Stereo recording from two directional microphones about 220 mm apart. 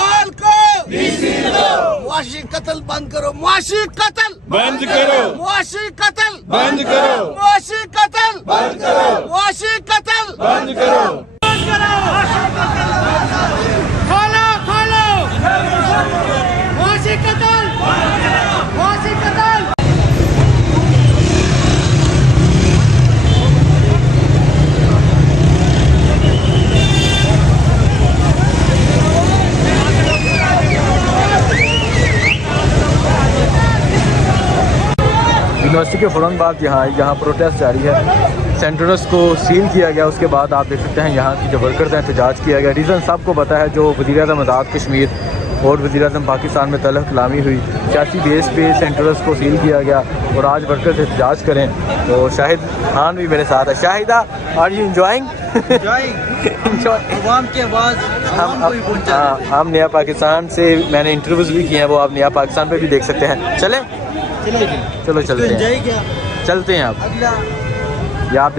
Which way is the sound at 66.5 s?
15° right (ahead or behind).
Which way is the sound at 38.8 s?
20° right (ahead or behind).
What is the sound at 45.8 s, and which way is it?
A man's voice, 10° right (ahead or behind).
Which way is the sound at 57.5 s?
30° right (ahead or behind).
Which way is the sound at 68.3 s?
10° right (ahead or behind).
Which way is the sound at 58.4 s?
5° right (ahead or behind).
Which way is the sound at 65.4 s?
Centre (ahead or behind).